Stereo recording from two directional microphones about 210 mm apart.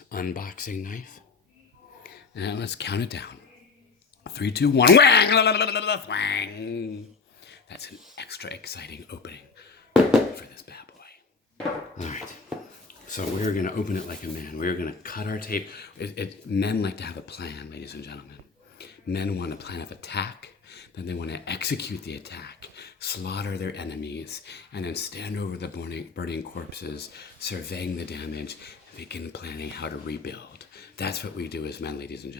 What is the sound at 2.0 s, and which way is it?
Speech, 55° left (ahead or behind).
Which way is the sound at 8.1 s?
50° left (ahead or behind).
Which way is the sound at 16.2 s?
50° left (ahead or behind).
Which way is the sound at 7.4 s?
55° left (ahead or behind).